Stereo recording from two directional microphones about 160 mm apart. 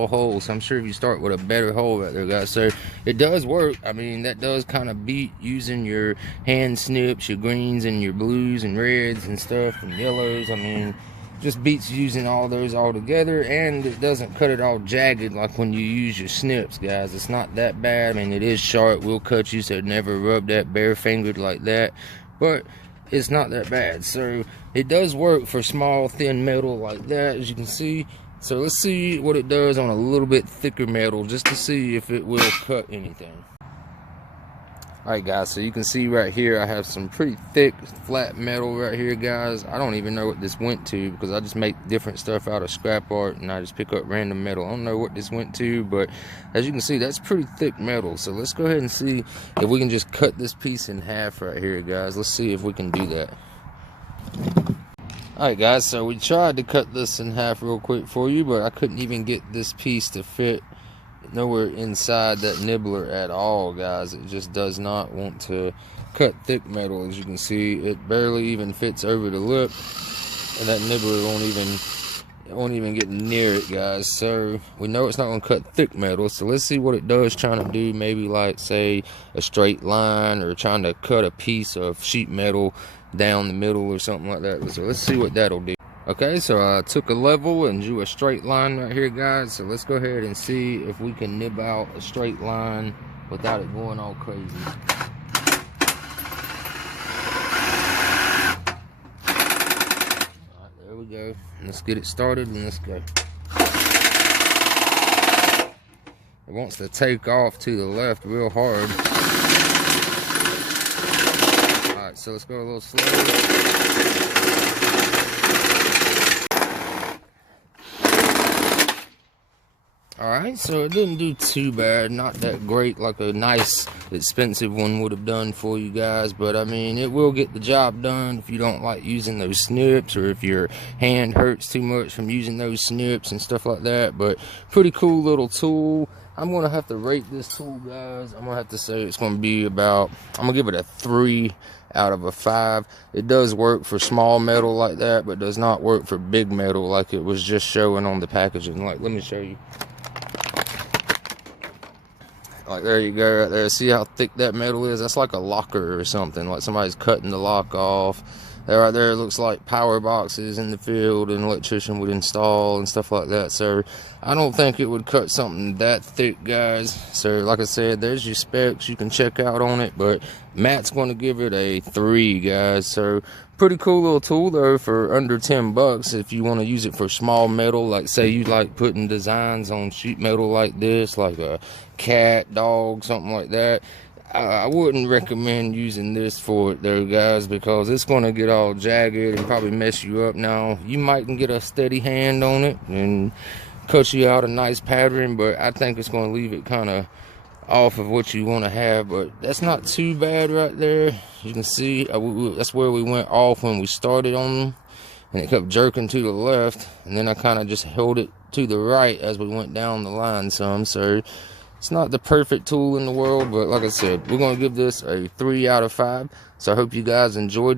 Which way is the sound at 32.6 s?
45° right (ahead or behind).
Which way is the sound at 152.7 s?
20° right (ahead or behind).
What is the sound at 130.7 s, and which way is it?
Speech, 45° right (ahead or behind).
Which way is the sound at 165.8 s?
35° right (ahead or behind).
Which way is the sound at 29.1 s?
70° right (ahead or behind).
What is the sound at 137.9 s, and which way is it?
Speech, 10° right (ahead or behind).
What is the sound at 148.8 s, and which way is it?
Speech, 55° right (ahead or behind).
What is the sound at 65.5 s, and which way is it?
Speech, 40° right (ahead or behind).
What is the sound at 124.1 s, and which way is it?
Speech, 55° right (ahead or behind).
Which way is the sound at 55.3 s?
30° right (ahead or behind).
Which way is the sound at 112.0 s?
90° right.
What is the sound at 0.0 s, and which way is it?
Speech, 65° right (ahead or behind).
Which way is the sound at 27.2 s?
55° right (ahead or behind).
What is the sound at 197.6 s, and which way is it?
Speech, 60° right (ahead or behind).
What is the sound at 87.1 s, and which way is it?
Speech, 65° right (ahead or behind).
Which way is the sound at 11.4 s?
60° right (ahead or behind).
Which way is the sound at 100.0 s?
10° left (ahead or behind).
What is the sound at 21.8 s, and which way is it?
Speech, 65° right (ahead or behind).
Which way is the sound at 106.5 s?
70° right (ahead or behind).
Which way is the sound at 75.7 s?
50° right (ahead or behind).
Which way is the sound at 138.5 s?
30° right (ahead or behind).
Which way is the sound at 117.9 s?
5° left (ahead or behind).